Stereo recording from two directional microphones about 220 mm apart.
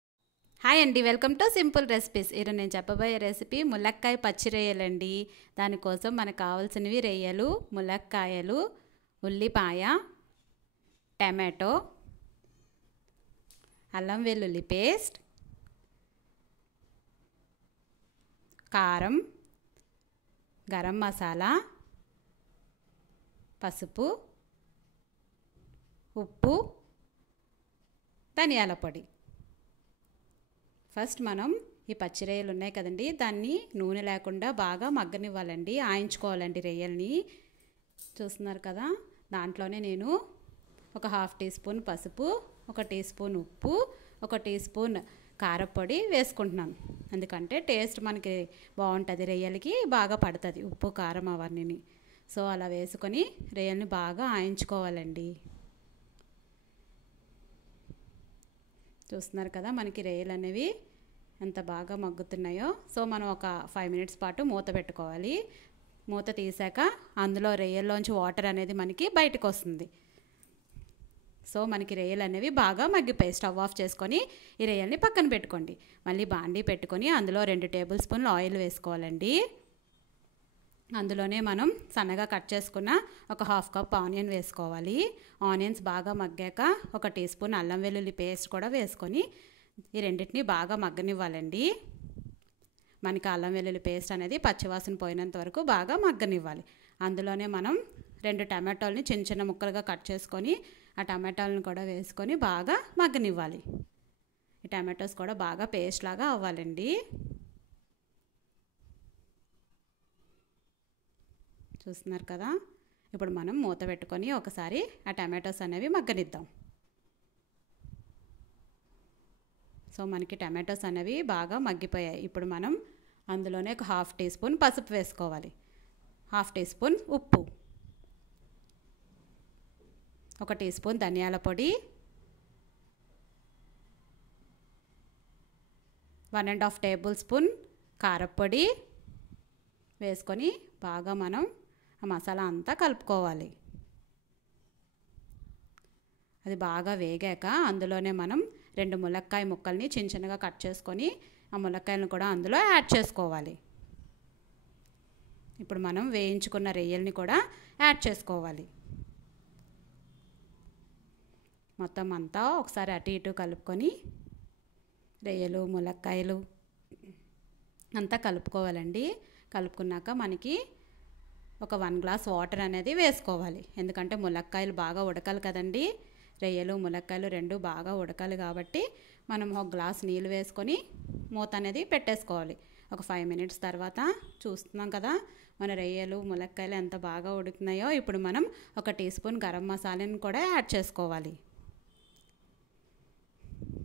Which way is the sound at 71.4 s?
40° right (ahead or behind).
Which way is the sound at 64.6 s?
40° right (ahead or behind).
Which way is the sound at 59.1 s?
40° right (ahead or behind).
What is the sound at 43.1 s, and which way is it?
Speech, 40° right (ahead or behind).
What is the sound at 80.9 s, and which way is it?
A woman's voice, 40° right (ahead or behind).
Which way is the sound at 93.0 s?
45° right (ahead or behind).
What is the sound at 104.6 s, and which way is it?
Speech, 45° right (ahead or behind).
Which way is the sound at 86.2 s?
45° right (ahead or behind).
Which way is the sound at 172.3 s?
45° right (ahead or behind).